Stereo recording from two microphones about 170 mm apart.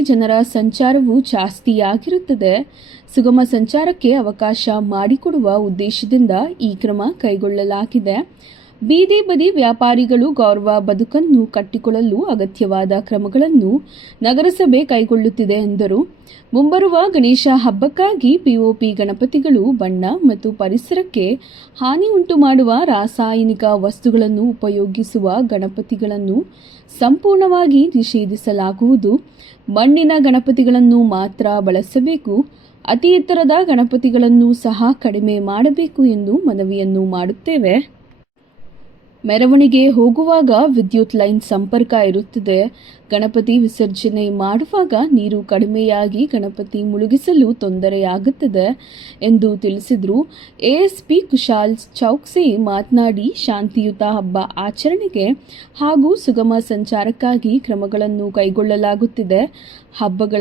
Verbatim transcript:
ಜನರ ಸಂಚಾರವು ಜಾಸ್ತಿಯಾಗಿರುತ್ತದೆ. ಸುಗಮ ಸಂಚಾರಕ್ಕೆ ಅವಕಾಶ ಮಾಡಿಕೊಡುವ ಉದ್ದೇಶದಿಂದ ಈ ಕ್ರಮ ಕೈಗೊಳ್ಳಲಾಗಿದೆ. ಬೀದಿ ಬದಿ ವ್ಯಾಪಾರಿಗಳು ಗೌರವ ಬದುಕನ್ನು ಕಟ್ಟಿಕೊಳ್ಳಲು ಅಗತ್ಯವಾದ ಕ್ರಮಗಳನ್ನು ನಗರಸಭೆ ಕೈಗೊಳ್ಳುತ್ತಿದೆ ಎಂದರು. ಮುಂಬರುವ ಗಣೇಶ ಹಬ್ಬಕ್ಕಾಗಿ ಪಿಒಪಿ ಗಣಪತಿಗಳು ಬಣ್ಣ ಮತ್ತು ಪರಿಸರಕ್ಕೆ ಹಾನಿ ಉಂಟು ಮಾಡುವ ರಾಸಾಯನಿಕ ವಸ್ತುಗಳನ್ನು ಉಪಯೋಗಿಸುವ ಗಣಪತಿಗಳನ್ನು ಸಂಪೂರ್ಣವಾಗಿ ನಿಷೇಧಿಸಲಾಗುವುದು. ಮಣ್ಣಿನ ಗಣಪತಿಗಳನ್ನು ಮಾತ್ರ ಬಳಸಬೇಕು. ಅತಿ ಎತ್ತರದ ಗಣಪತಿಗಳನ್ನು ಸಹ ಕಡಿಮೆ ಮಾಡಬೇಕು ಎಂದು ಮನವಿಯನ್ನು ಮಾಡುತ್ತೇವೆ. ಮೆರವಣಿಗೆ ಹೋಗುವಾಗ ವಿದ್ಯುತ್ ಲೈನ್ ಸಂಪರ್ಕ ಇರುತ್ತದೆ. ಗಣಪತಿ ವಿಸರ್ಜನೆ ಮಾಡುವಾಗ ನೀರು ಕಡಿಮೆಯಾಗಿ ಗಣಪತಿ ಮುಳುಗಿಸಲು ತೊಂದರೆಯಾಗುತ್ತದೆ ಎಂದು ತಿಳಿಸಿದರು. ಎಎಸ್ಪಿ ಕುಶಾಲ್ ಚೌಕ್ಸಿ ಮಾತನಾಡಿ, ಶಾಂತಿಯುತ ಹಬ್ಬ ಆಚರಣೆಗೆ ಹಾಗೂ ಸುಗಮ ಸಂಚಾರಕ್ಕಾಗಿ ಕ್ರಮಗಳನ್ನು ಕೈಗೊಳ್ಳಲಾಗುತ್ತಿದೆ. ಹಬ್ಬಗಳ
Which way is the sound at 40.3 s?
30° right (ahead or behind).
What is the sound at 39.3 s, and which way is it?
A woman's voice, 35° right (ahead or behind).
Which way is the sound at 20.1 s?
30° right (ahead or behind).